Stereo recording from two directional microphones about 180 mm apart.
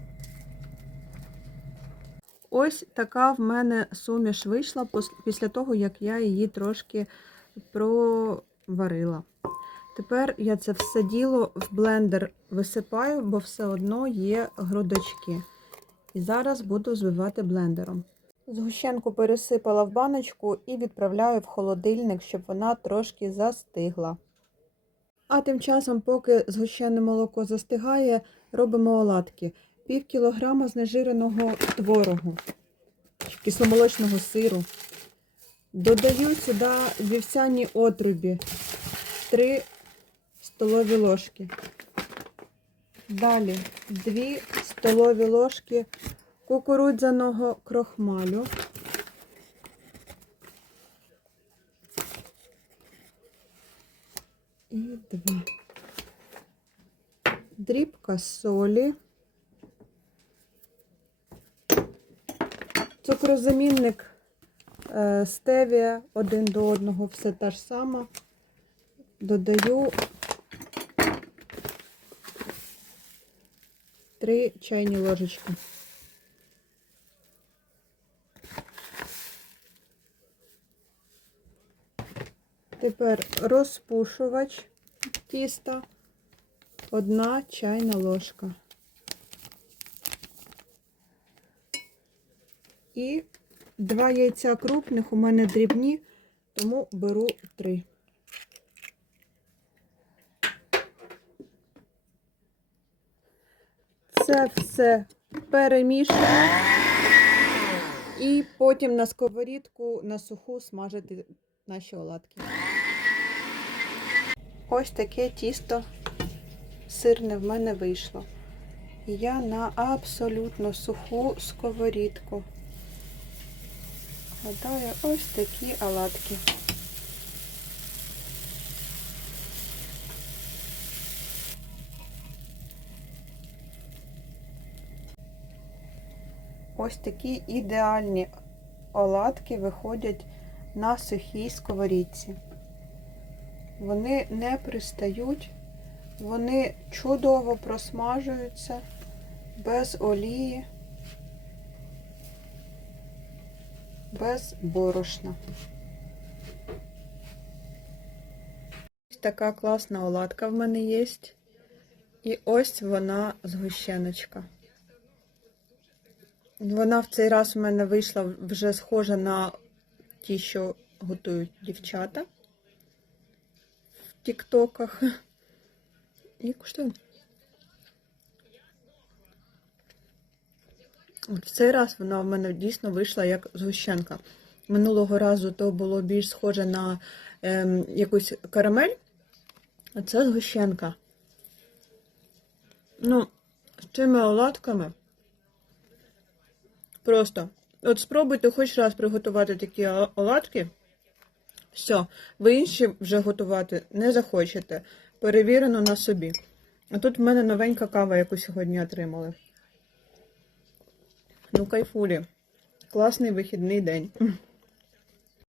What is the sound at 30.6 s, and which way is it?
Speech, 55° right (ahead or behind).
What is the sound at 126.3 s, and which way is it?
Stir, 15° right (ahead or behind).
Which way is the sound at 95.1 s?
60° right (ahead or behind).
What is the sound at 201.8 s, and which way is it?
Speech, 25° right (ahead or behind).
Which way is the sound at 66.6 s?
35° right (ahead or behind).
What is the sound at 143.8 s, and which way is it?
Speech, centre (ahead or behind).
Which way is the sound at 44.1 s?
45° right (ahead or behind).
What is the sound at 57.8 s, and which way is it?
A woman's voice, 25° right (ahead or behind).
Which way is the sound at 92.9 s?
55° right (ahead or behind).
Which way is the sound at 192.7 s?
25° right (ahead or behind).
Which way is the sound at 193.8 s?
25° right (ahead or behind).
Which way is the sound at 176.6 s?
25° right (ahead or behind).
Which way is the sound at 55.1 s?
30° right (ahead or behind).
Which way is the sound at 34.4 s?
40° right (ahead or behind).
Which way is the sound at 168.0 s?
20° right (ahead or behind).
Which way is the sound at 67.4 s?
50° right (ahead or behind).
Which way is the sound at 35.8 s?
45° right (ahead or behind).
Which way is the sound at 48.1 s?
45° right (ahead or behind).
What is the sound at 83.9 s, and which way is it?
Speech, 10° right (ahead or behind).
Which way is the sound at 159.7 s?
20° right (ahead or behind).